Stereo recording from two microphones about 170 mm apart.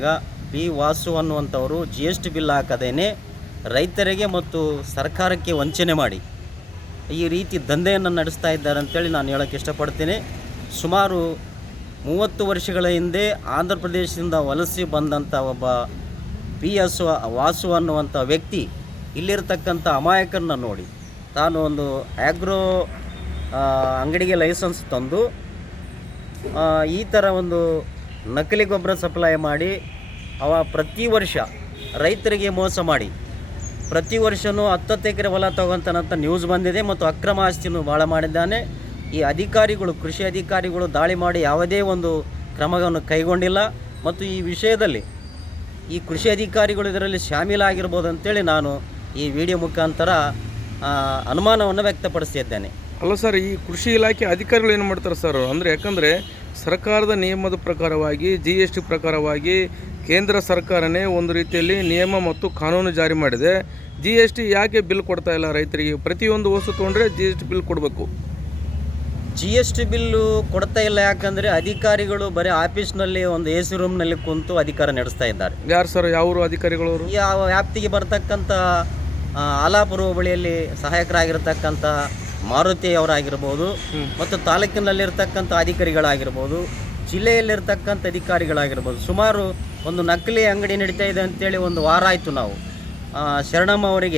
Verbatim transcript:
ಈಗ B Vasu ಅನ್ನುವಂಥವರು G S T bill ಹಾಕದೇನೆ ರೈತರಿಗೆ ಮತ್ತು ಸರ್ಕಾರಕ್ಕೆ ವಂಚನೆ ಮಾಡಿ ಈ ರೀತಿ ದಂಧೆಯನ್ನು ನಡೆಸ್ತಾ ಇದ್ದಾರೆ ಅಂತೇಳಿ ನಾನು ಹೇಳೋಕ್ಕೆ ಇಷ್ಟಪಡ್ತೀನಿ. ಸುಮಾರು ಮೂವತ್ತು ವರ್ಷಗಳ ಹಿಂದೆ ಆಂಧ್ರ ಪ್ರದೇಶದಿಂದ ವಲಸೆ ಬಂದಂಥ ಒಬ್ಬ ಬಿ ಎಸ್ ವಾಸು ಅನ್ನುವಂಥ ವ್ಯಕ್ತಿ ಇಲ್ಲಿರ್ತಕ್ಕಂಥ ಅಮಾಯಕರನ್ನ ನೋಡಿ ತಾನು ಒಂದು ಆಗ್ರೋ ಅಂಗಡಿಗೆ ಲೈಸೆನ್ಸ್ ತಂದು ಈ ಥರ ಒಂದು ನಕಲಿ ಗೊಬ್ಬರ ಸಪ್ಲೈ ಮಾಡಿ ಅವ ಪ್ರತಿ ವರ್ಷ ರೈತರಿಗೆ ಮೋಸ ಮಾಡಿ ಪ್ರತಿ ವರ್ಷವೂ ಹತ್ತತ್ತು ಎಕರೆ ಹೊಲ ತಗೊಂತಾನಂತ ನ್ಯೂಸ್ ಬಂದಿದೆ ಮತ್ತು ಅಕ್ರಮ ಆಸ್ತಿಯನ್ನು ಭಾಳ ಮಾಡಿದ್ದಾನೆ. ಈ ಅಧಿಕಾರಿಗಳು ಕೃಷಿ ಅಧಿಕಾರಿಗಳು ದಾಳಿ ಮಾಡಿ ಯಾವುದೇ ಒಂದು ಕ್ರಮವನ್ನು ಕೈಗೊಂಡಿಲ್ಲ ಮತ್ತು ಈ ವಿಷಯದಲ್ಲಿ ಈ ಕೃಷಿ ಅಧಿಕಾರಿಗಳು ಇದರಲ್ಲಿ ಶಾಮೀಲಾಗಿರ್ಬೋದು ಅಂತೇಳಿ ನಾನು ಈ ವಿಡಿಯೋ ಮುಖಾಂತರ ಅನುಮಾನವನ್ನು ವ್ಯಕ್ತಪಡಿಸ್ತಿದ್ದೇನೆ. ಅಲ್ಲ ಸರ್, ಈ ಕೃಷಿ ಇಲಾಖೆ ಅಧಿಕಾರಿಗಳು ಏನು ಮಾಡ್ತಾರೆ ಸರ್ ಅಂದರೆ, ಯಾಕಂದರೆ ಸರ್ಕಾರದ ನಿಯಮದ ಪ್ರಕಾರವಾಗಿ ಜಿ ಎಸ್ ಟಿ ಪ್ರಕಾರವಾಗಿ ಕೇಂದ್ರ ಸರ್ಕಾರನೇ ಒಂದು ರೀತಿಯಲ್ಲಿ ನಿಯಮ ಮತ್ತು ಕಾನೂನು ಜಾರಿ ಮಾಡಿದೆ. ಜಿ ಎಸ್ ಟಿ ಯಾಕೆ ಬಿಲ್ ಕೊಡ್ತಾ ಇಲ್ಲ ರೈತರಿಗೆ? ಪ್ರತಿಯೊಂದು ವಸ್ತು ತೊಗೊಂಡ್ರೆ ಜಿ ಎಸ್ ಟಿ ಬಿಲ್ ಕೊಡಬೇಕು. ಜಿ ಎಸ್ ಟಿ ಬಿಲ್ಲು ಕೊಡ್ತಾ ಇಲ್ಲ ಯಾಕಂದರೆ ಅಧಿಕಾರಿಗಳು ಬರೀ ಆಫೀಸ್ನಲ್ಲಿ ಒಂದು ಎ ಸಿ ರೂಮ್ನಲ್ಲಿ ಕುಂತು ಅಧಿಕಾರ ನಡೆಸ್ತಾ ಇದ್ದಾರೆ. ಯಾರು ಸರ್? ಯಾವ ಅಧಿಕಾರಿಗಳು? ಯಾವ ವ್ಯಾಪ್ತಿಗೆ ಬರ್ತಕ್ಕಂಥ ಆಲಾಪುರ ಹೋಬಳಿಯಲ್ಲಿ ಸಹಾಯಕರಾಗಿರ್ತಕ್ಕಂಥ ಮಾರುತಿ ಅವರಾಗಿರ್ಬೋದು ಮತ್ತು ತಾಲೂಕಿನಲ್ಲಿರ್ತಕ್ಕಂಥ ಅಧಿಕಾರಿಗಳಾಗಿರ್ಬೋದು, ಜಿಲ್ಲೆಯಲ್ಲಿರ್ತಕ್ಕಂಥ ಅಧಿಕಾರಿಗಳಾಗಿರ್ಬೋದು. ಸುಮಾರು ಒಂದು ನಕಲಿ ಅಂಗಡಿ ನಡೀತಾ ಇದೆ ಅಂತೇಳಿ ಒಂದು ವಾರ ಆಯಿತು ನಾವು ಶರಣಮ್ಮ ಅವರಿಗೆ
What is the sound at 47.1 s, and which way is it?
Speech, 5° left (ahead or behind).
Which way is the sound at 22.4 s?
5° right (ahead or behind).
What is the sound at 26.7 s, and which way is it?
Speech, 20° left (ahead or behind).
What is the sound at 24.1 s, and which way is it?
Speech, 25° left (ahead or behind).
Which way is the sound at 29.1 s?
10° left (ahead or behind).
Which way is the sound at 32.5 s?
30° left (ahead or behind).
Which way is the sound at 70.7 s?
5° left (ahead or behind).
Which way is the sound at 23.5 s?
5° left (ahead or behind).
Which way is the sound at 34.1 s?
10° left (ahead or behind).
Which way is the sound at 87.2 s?
5° left (ahead or behind).